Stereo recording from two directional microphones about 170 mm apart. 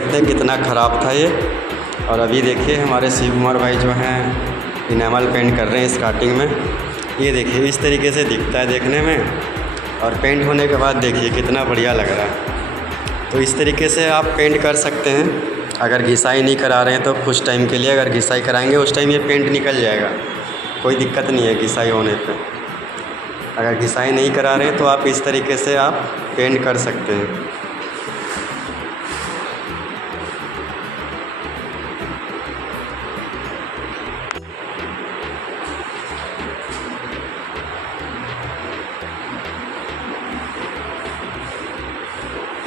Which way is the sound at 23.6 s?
10° left (ahead or behind).